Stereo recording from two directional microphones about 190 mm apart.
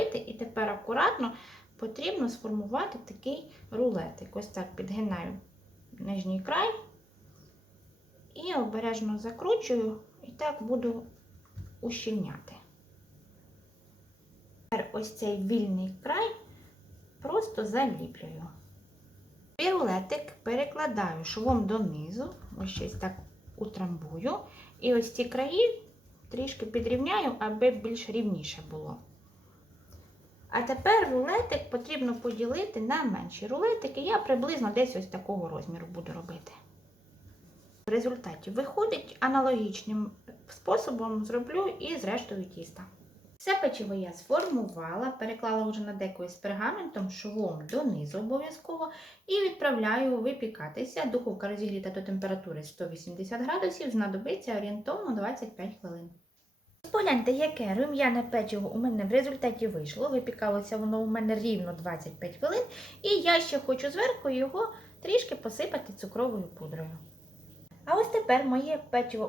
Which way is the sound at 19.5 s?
Centre (ahead or behind).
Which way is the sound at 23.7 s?
Centre (ahead or behind).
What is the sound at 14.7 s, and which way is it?
A woman's voice, 15° left (ahead or behind).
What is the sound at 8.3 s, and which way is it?
A woman's voice, 5° left (ahead or behind).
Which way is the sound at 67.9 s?
Centre (ahead or behind).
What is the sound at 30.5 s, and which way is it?
Speech, 15° left (ahead or behind).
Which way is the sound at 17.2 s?
15° left (ahead or behind).